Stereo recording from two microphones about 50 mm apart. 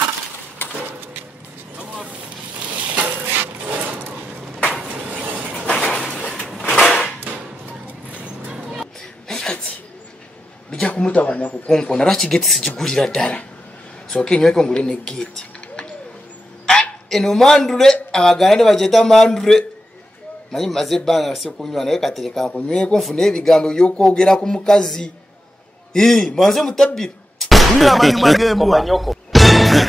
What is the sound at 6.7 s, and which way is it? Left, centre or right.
Drawer open or close, centre.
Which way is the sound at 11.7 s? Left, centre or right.
Centre.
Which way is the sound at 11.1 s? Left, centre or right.
Left.